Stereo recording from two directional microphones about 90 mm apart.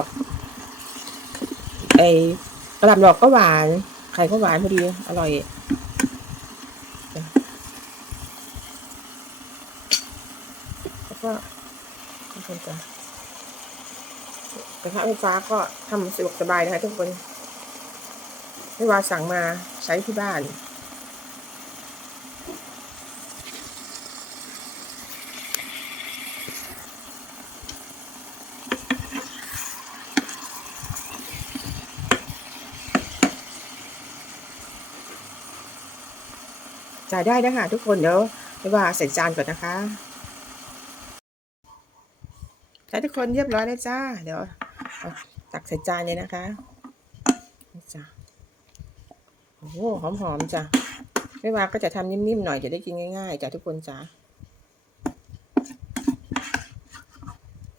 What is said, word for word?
ไอกระหล่ำดอกก็หวานไข่ก็หวานพอดีอร่อยแล้วก็ทุกคนจ้ะกระทะไฟฟ้าก็ทำสะดวกสบายนะคะทุกคนไม่ว่าสั่งมาใช้ที่บ้านจ่ายได้นะคะทุกคนเดี๋ยวไม่ว่าใส่จานก่อนนะคะถ้าทุกคนเรียบร้อยแล้วจ้าเดี๋ยวตักใส่จานเลยนะคะนี่จ้ะโอ้โหหอมๆจ้ะไม่ว่าก็จะทำนิ่มๆหน่อยจะได้กินง่ายๆจ้ะทุกคนจ้ะ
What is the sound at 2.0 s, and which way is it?
Speech, 90° right.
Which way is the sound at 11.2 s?
35° right (ahead or behind).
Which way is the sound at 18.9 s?
20° right (ahead or behind).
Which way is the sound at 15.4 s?
20° right (ahead or behind).